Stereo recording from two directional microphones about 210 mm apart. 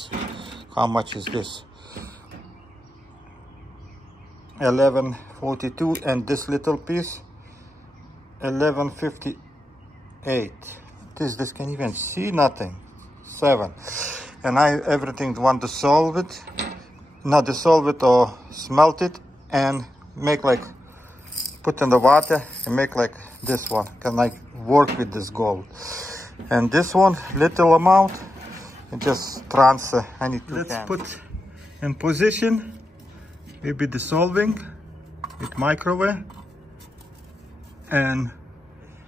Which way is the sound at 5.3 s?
15° right (ahead or behind).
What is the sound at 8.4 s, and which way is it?
Speech, 15° right (ahead or behind).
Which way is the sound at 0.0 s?
25° right (ahead or behind).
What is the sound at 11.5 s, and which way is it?
Speech, 10° right (ahead or behind).